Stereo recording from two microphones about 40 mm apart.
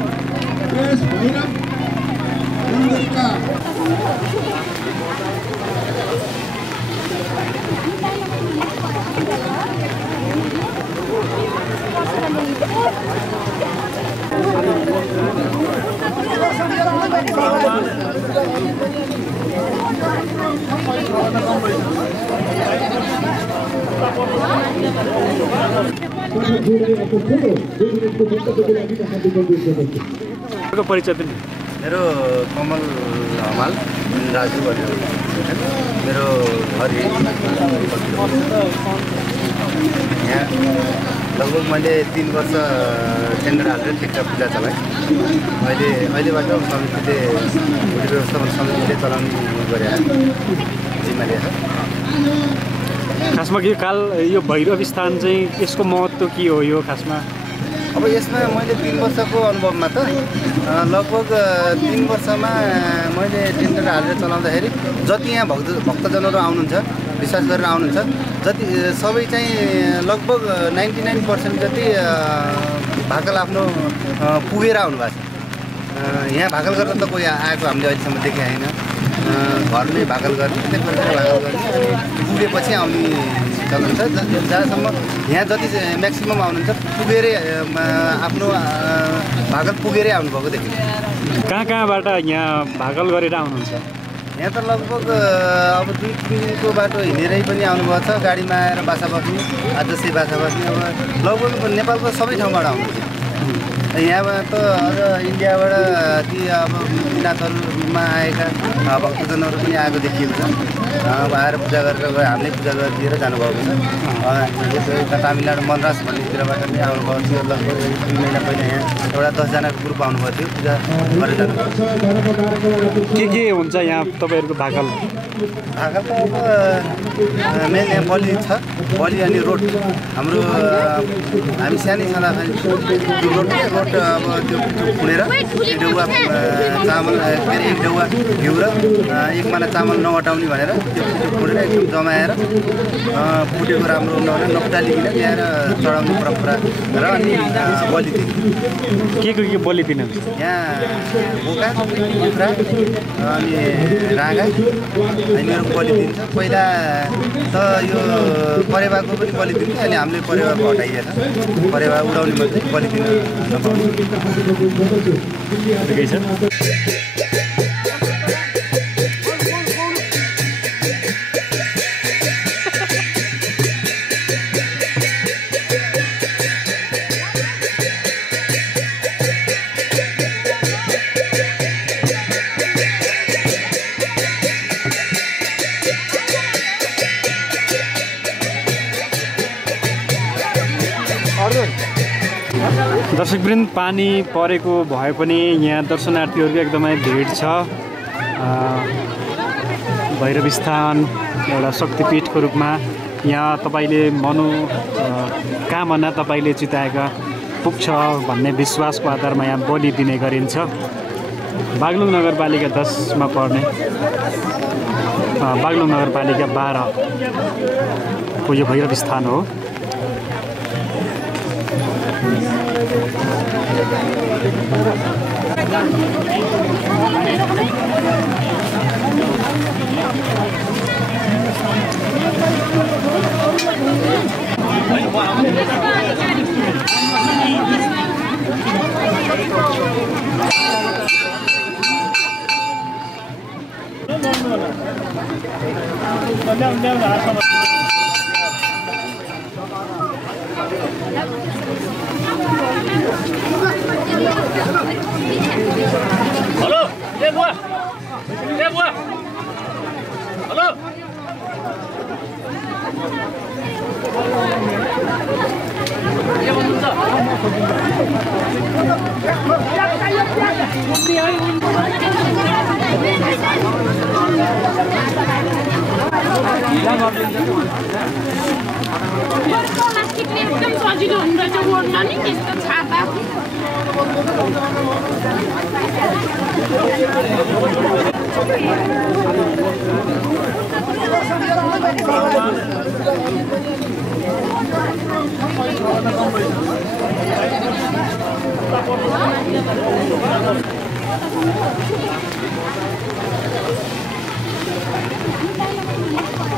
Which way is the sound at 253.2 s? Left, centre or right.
Centre.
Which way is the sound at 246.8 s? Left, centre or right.
Centre.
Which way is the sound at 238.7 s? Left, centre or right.
Centre.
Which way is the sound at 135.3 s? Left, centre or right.
Centre.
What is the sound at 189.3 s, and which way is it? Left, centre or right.
Music, centre.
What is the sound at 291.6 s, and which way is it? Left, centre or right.
Chatter, centre.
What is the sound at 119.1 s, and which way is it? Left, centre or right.
Speech, centre.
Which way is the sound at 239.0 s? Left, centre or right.
Centre.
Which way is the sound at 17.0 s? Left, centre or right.
Centre.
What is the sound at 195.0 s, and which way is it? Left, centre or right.
Speech, centre.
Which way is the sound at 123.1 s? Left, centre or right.
Centre.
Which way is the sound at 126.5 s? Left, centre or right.
Centre.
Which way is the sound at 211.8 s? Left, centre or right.
Centre.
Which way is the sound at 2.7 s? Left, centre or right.
Centre.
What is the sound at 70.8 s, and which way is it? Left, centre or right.
Speech, centre.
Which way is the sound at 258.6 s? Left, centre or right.
Centre.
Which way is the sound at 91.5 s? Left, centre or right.
Centre.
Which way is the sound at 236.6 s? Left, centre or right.
Centre.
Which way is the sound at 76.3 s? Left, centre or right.
Centre.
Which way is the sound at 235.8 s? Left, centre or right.
Centre.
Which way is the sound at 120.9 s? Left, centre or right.
Centre.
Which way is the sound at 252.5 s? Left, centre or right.
Centre.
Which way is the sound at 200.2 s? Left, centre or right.
Centre.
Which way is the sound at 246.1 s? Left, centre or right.
Centre.